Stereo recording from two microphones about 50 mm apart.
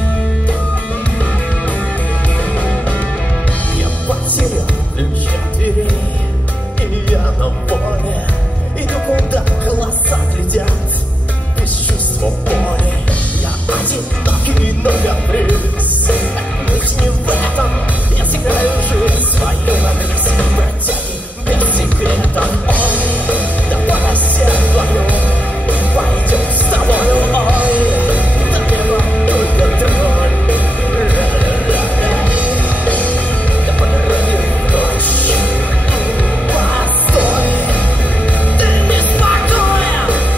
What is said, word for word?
Я потерял ключи от дверей, и я на воле. Иду, куда голоса глядят, без чувства боли. Я одинокий, но каприз, ведь не в этом. Я сыграю жизнь свою на грязь, протяги без секретов. Ой, давай сердцу, пойдем с тобою. Ой, до неба только тролль. Да по дороге в ночь. Постой, ты неспокоен.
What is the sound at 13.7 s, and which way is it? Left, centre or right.
Music, left.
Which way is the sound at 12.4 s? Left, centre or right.
Left.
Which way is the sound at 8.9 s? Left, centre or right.
Left.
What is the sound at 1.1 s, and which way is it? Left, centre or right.
Music, left.